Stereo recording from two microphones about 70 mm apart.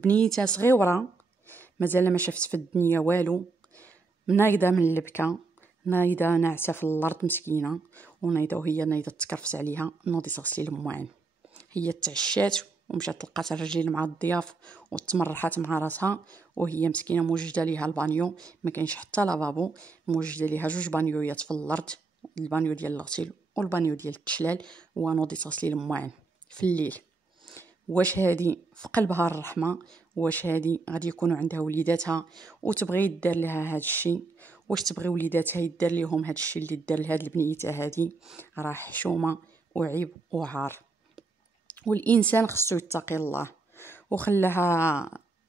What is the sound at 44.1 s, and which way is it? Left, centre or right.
Speech, left.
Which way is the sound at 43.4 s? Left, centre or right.
Left.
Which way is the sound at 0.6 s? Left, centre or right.
Left.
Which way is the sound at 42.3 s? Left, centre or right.
Left.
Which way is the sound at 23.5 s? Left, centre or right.
Left.